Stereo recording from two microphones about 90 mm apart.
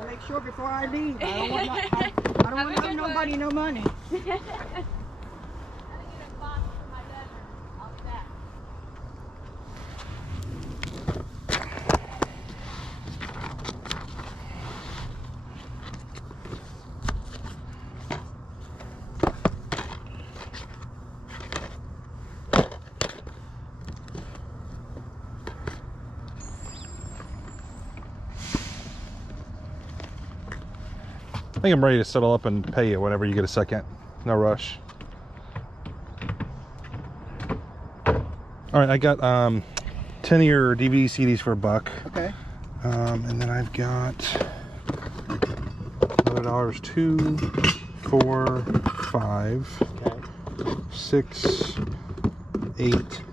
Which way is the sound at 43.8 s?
30° left (ahead or behind).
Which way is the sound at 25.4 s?
10° left (ahead or behind).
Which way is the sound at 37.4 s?
15° left (ahead or behind).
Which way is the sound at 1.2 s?
5° left (ahead or behind).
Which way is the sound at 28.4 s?
25° left (ahead or behind).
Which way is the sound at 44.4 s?
10° left (ahead or behind).